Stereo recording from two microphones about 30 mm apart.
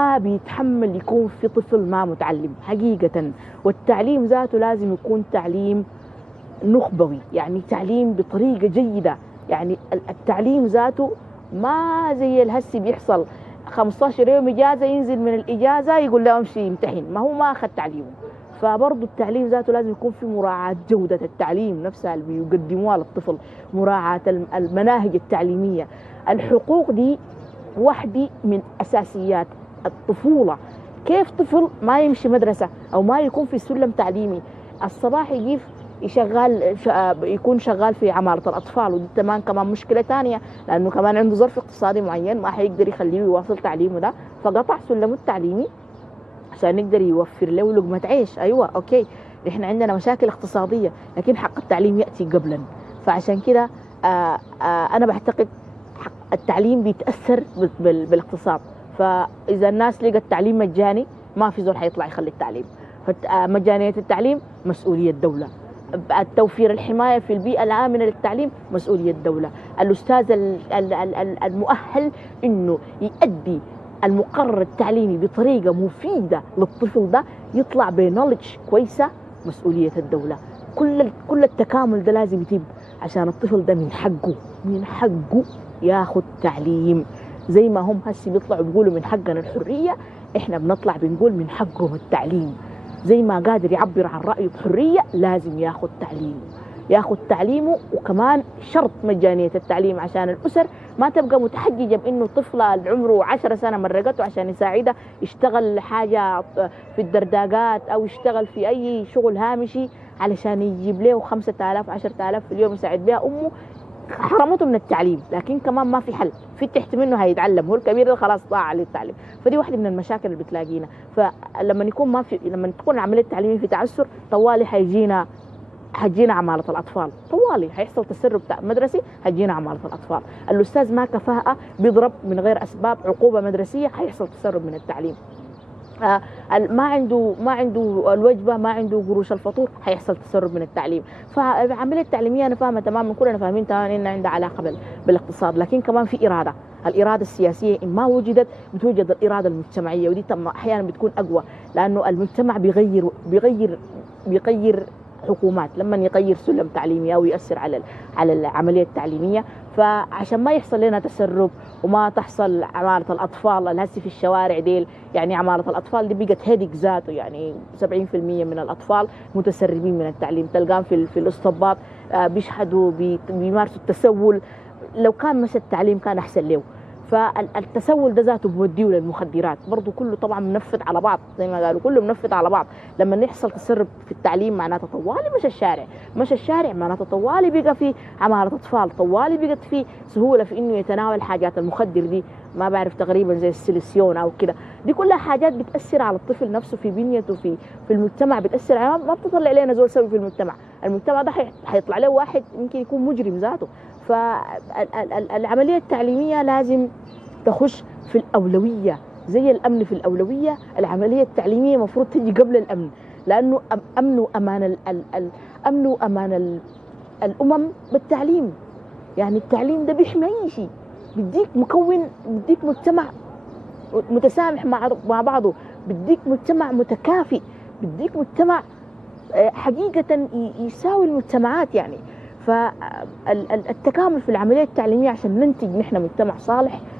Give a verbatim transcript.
ما بيتحمل يكون في طفل ما متعلم حقيقة. والتعليم ذاته لازم يكون تعليم نخبوي، يعني تعليم بطريقة جيدة. يعني التعليم ذاته ما زي الهسي بيحصل خمسة عشر يوم إجازة ينزل من الإجازة يقول له امشي يمتحن، ما هو ما أخذ تعليمه. فبرضو التعليم ذاته لازم يكون في مراعاة جودة التعليم نفسها اللي بيقدموها للطفل، مراعاة المناهج التعليمية. الحقوق دي واحدة من أساسيات الطفولة. كيف طفل ما يمشي مدرسة أو ما يكون في سلم تعليمي، الصباح يجيب يشغال يكون شغال في عمارة الأطفال، ودي كمان كمان مشكلة تانية، لأنه كمان عنده ظرف اقتصادي معين ما حيقدر يخليه يواصل تعليمه ده، فقطع سلمه التعليمي عشان يقدر يوفر له لقمة عيش. أيوة أوكي، نحن عندنا مشاكل اقتصادية، لكن حق التعليم يأتي قبلا. فعشان كده آآ آآ أنا بعتقد حق التعليم بيتأثر بالاقتصاد. فإذا الناس لقى التعليم مجاني ما في زول حيطلع يخلي التعليم. فمجانية التعليم مسؤولية الدولة، التوفير الحماية في البيئة الآمنة للتعليم مسؤولية الدولة، الأستاذ المؤهل إنه يؤدي المقرر التعليمي بطريقة مفيدة للطفل ده يطلع بنولج كويسة مسؤولية الدولة. كل كل التكامل ده لازم يتم عشان الطفل ده من حقه من حقه ياخد تعليم. زي ما هم هسي بيطلعوا بيقولوا من حقنا الحرية، احنا بنطلع بنقول من حقهم التعليم. زي ما قادر يعبر عن رأيه بحرية لازم ياخد تعليمه ياخد تعليمه وكمان شرط مجانية التعليم عشان الأسر ما تبقى متحججة بإنه طفلة عمره عشر سنة مرقته عشان يساعدها يشتغل حاجة في الدرداقات أو يشتغل في أي شغل هامشي علشان يجيب له خمسة آلاف عشرة آلاف في اليوم يساعد بها أمه. حرمته من التعليم، لكن كمان ما في حل، في تحتمل انه هيتعلم، هو الكبير خلاص ضاع عليه التعليم. فدي واحده من المشاكل اللي بتلاقينا. فلما يكون ما في لما تكون العمليه التعليميه في تعثر طوالي حيجينا حتجينا عماله الاطفال، طوالي حيحصل تسرب مدرسي حتجينا عماله الاطفال. الاستاذ ما كفاءه بيضرب من غير اسباب عقوبه مدرسيه حيحصل تسرب من التعليم. آه ما عنده ما عنده الوجبه، ما عنده قروش الفطور، حيحصل تسرب من التعليم. فالعمليه التعليميه انا فاهمه تماما، كلنا فاهمين تماما ان عندها علاقه بالاقتصاد، لكن كمان في اراده. الاراده السياسيه ان ما وجدت بتوجد الاراده المجتمعيه، ودي احيانا بتكون اقوى، لانه المجتمع بيغير بيغير بيغير حكومات لما يغير سلم تعليمي او ياثر على على العمليه التعليميه. فعشان ما يحصل لنا تسرب وما تحصل عماله الاطفال الهسي في الشوارع ديل، يعني عماله الاطفال دي بقت هيدك ذاته، يعني سبعين بالمئة من الاطفال متسربين من التعليم، تلقاهم في في الاسطبات بيشحدوا بيمارسوا التسول. لو كان مش التعليم كان احسن له. فالتسول ده ذاته بوديه للمخدرات برضه، كله طبعا منفذ على بعض زي ما قالوا، كله منفذ على بعض. لما يحصل تسرب في التعليم معناته طوالي مش الشارع مش الشارع معناته طوالي بقى في عمالة اطفال، طوالي بقت في سهوله في انه يتناول حاجات المخدر دي، ما بعرف تقريبا زي السيليسيون او كده. دي كلها حاجات بتاثر على الطفل نفسه في بنيته في في المجتمع، بتاثر على ما بتطلع لنا زول سوي في المجتمع. المجتمع ده حيطلع له واحد يمكن يكون مجرم ذاته. فالعمليه التعليميه لازم تخش في الأولوية، زي الأمن في الأولوية. العملية التعليمية مفروض تجي قبل الأمن، لأنه أمن وأمان الأمن وأمان الأمم بالتعليم. يعني التعليم ده بيحمي أي شيء، بديك مكون، بديك مجتمع متسامح مع مع بعضه، بديك مجتمع متكافئ، بديك مجتمع حقيقة يساوي المجتمعات. يعني فالتكامل في العملية التعليمية عشان ننتج نحن مجتمع صالح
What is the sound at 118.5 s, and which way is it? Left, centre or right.
Speech, left.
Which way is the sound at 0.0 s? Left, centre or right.
Left.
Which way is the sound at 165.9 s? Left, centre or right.
Left.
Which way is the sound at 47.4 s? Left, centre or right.
Left.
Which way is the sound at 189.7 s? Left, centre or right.
Left.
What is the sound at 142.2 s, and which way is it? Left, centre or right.
A woman's voice, left.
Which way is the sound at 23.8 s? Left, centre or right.
Left.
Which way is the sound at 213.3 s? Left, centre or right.
Left.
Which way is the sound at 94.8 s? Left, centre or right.
Left.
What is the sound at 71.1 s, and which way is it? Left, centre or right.
Speech, left.